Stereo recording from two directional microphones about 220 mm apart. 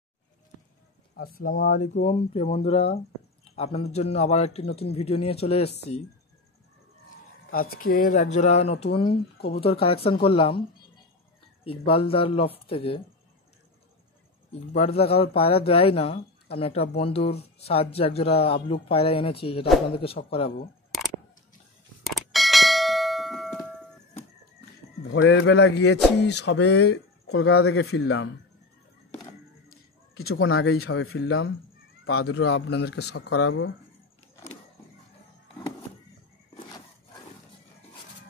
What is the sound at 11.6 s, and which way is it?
Speech, 25° left (ahead or behind).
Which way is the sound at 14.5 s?
25° left (ahead or behind).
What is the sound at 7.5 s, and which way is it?
Speech, 40° left (ahead or behind).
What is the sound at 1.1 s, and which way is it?
Speech, 40° left (ahead or behind).